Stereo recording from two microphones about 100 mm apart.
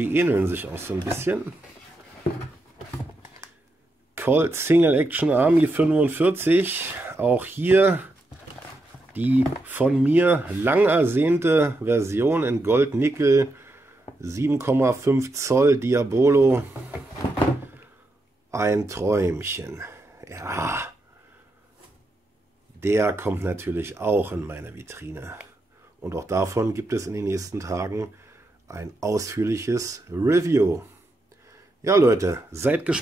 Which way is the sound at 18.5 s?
30° right (ahead or behind).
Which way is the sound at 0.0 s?
20° right (ahead or behind).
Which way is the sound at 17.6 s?
20° right (ahead or behind).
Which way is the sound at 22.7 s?
25° right (ahead or behind).